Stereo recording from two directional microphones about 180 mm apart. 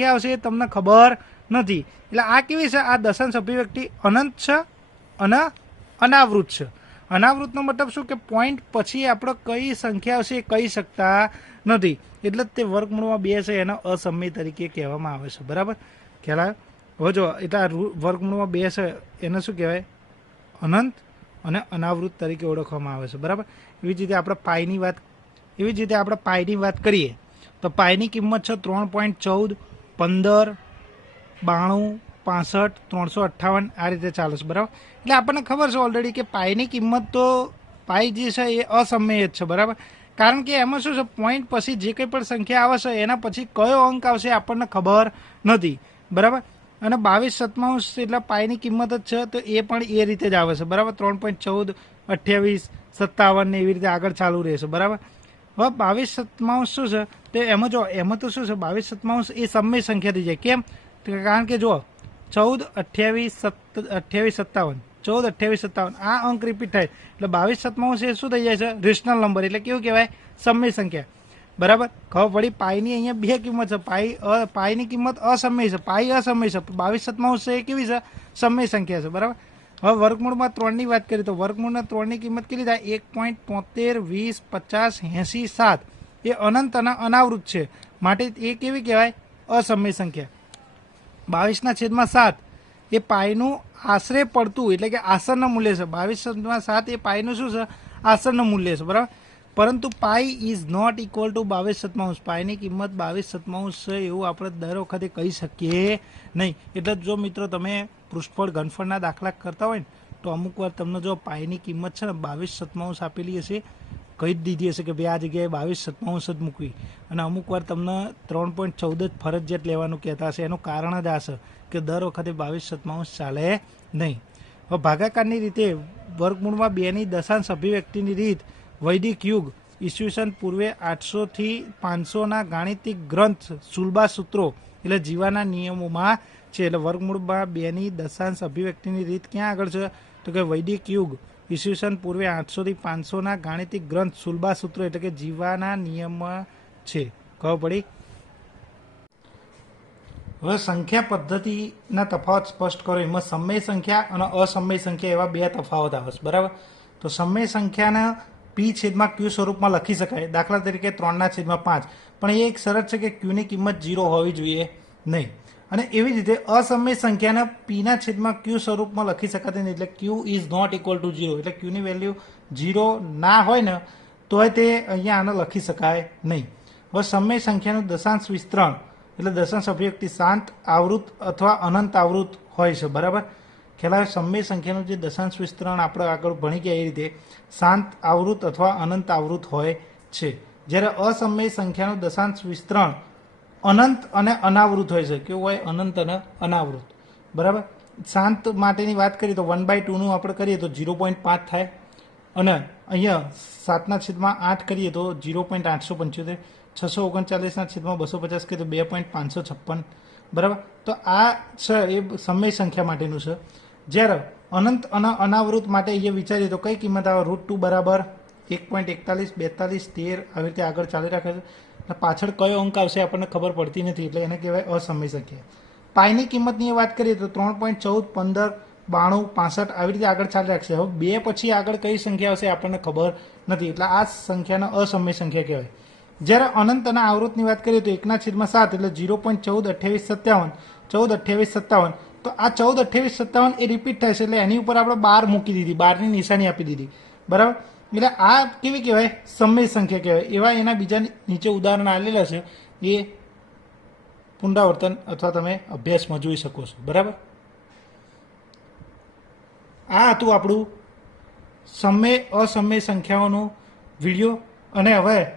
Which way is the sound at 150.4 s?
30° left (ahead or behind).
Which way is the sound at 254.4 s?
30° left (ahead or behind).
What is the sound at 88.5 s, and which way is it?
Speech, 5° right (ahead or behind).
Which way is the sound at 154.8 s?
25° left (ahead or behind).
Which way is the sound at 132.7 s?
Centre (ahead or behind).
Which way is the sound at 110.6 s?
Centre (ahead or behind).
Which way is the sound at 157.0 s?
25° left (ahead or behind).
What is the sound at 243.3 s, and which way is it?
Speech, 30° left (ahead or behind).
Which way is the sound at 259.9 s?
40° left (ahead or behind).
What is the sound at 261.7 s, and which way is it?
A man's voice, 30° left (ahead or behind).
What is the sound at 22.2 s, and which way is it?
Speech, 5° right (ahead or behind).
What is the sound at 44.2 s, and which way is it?
A man's voice, 5° right (ahead or behind).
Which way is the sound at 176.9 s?
25° left (ahead or behind).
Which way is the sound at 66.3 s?
10° right (ahead or behind).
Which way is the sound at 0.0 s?
5° right (ahead or behind).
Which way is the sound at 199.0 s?
25° left (ahead or behind).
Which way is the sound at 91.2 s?
5° right (ahead or behind).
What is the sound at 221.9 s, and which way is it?
A woman's voice, 25° left (ahead or behind).